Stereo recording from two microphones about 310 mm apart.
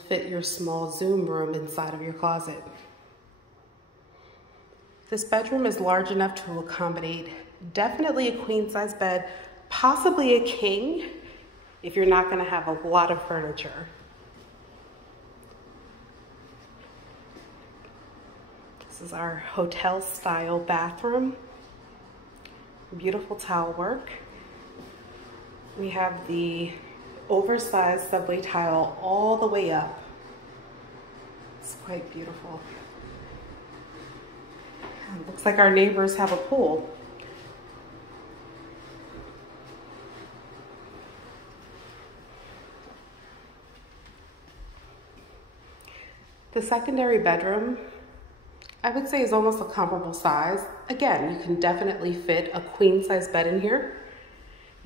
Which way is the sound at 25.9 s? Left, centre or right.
Right.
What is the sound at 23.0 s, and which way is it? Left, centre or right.
A woman's voice, centre.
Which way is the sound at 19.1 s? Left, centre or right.
Centre.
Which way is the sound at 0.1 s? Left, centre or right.
Centre.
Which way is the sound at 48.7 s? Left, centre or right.
Centre.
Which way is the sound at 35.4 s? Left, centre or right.
Centre.